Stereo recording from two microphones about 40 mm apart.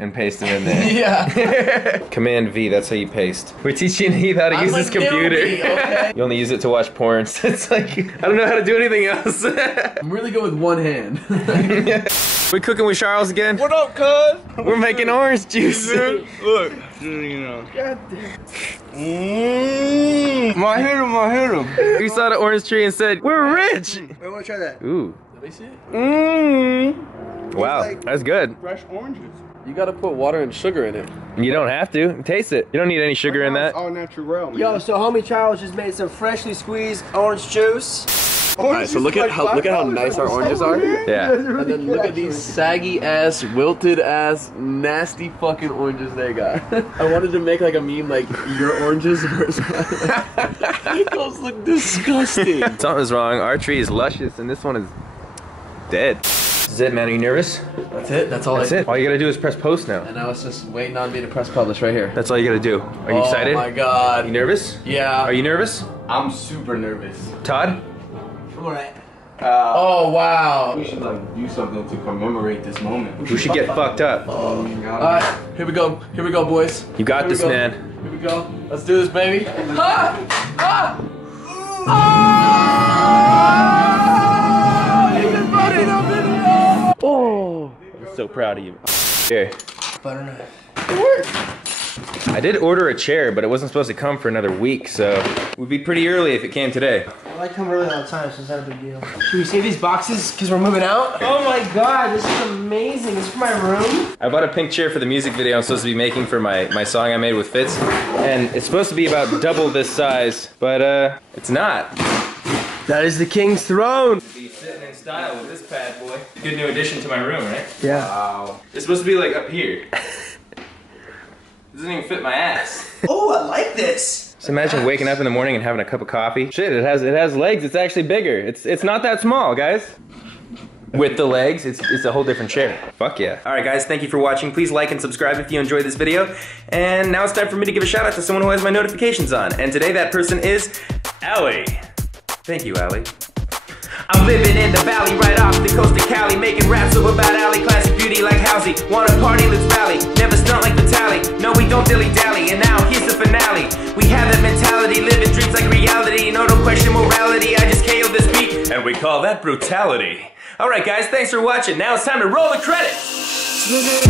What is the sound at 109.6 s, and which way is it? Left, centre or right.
Speech, centre.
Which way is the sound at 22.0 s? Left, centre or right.
Centre.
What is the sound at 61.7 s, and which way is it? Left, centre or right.
Speech, left.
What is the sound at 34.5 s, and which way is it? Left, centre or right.
A man's voice, left.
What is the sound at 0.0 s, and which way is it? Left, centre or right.
Speech, centre.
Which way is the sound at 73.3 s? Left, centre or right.
Centre.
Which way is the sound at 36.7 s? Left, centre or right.
Centre.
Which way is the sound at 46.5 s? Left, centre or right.
Centre.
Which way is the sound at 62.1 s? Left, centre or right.
Centre.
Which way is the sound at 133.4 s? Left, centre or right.
Centre.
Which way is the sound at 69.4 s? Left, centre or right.
Centre.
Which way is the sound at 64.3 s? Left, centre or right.
Centre.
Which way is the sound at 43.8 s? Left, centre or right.
Right.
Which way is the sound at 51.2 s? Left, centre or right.
Centre.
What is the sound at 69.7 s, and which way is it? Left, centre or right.
Speech, centre.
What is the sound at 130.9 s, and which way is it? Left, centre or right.
Speech, centre.